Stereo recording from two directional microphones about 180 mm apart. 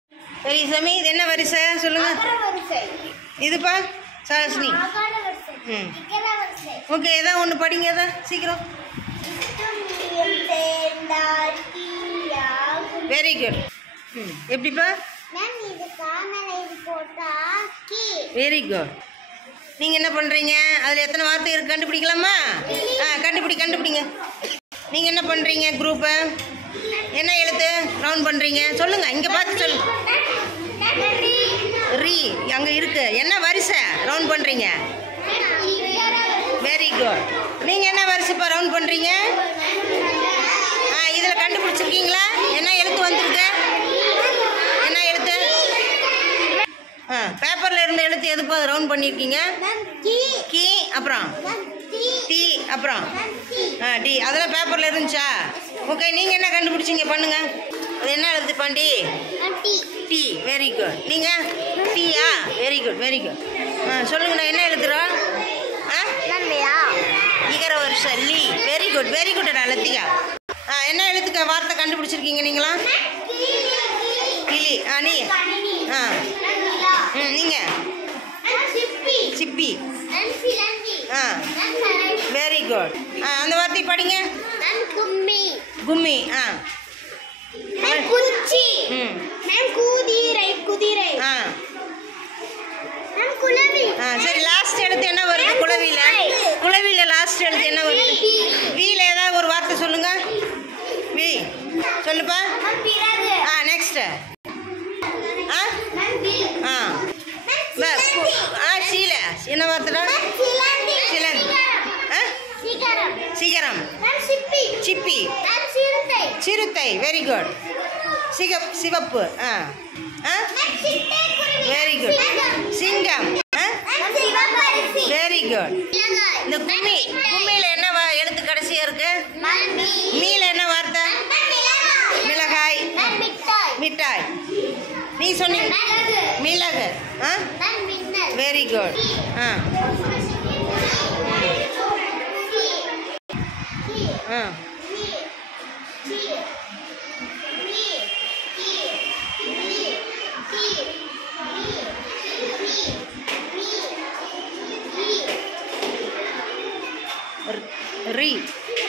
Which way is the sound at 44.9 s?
Centre (ahead or behind).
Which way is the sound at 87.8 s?
Centre (ahead or behind).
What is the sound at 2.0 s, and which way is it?
A child's voice, 25° left (ahead or behind).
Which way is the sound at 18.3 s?
10° left (ahead or behind).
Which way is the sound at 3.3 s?
Centre (ahead or behind).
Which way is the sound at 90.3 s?
30° left (ahead or behind).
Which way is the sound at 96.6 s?
10° left (ahead or behind).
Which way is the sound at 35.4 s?
40° left (ahead or behind).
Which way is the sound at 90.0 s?
50° left (ahead or behind).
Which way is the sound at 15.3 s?
30° left (ahead or behind).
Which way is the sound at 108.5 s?
Centre (ahead or behind).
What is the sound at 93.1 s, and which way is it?
Children playing, 75° left (ahead or behind).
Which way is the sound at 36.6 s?
5° left (ahead or behind).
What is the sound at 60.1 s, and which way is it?
A woman's voice, 10° left (ahead or behind).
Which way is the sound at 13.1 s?
5° left (ahead or behind).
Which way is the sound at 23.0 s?
5° right (ahead or behind).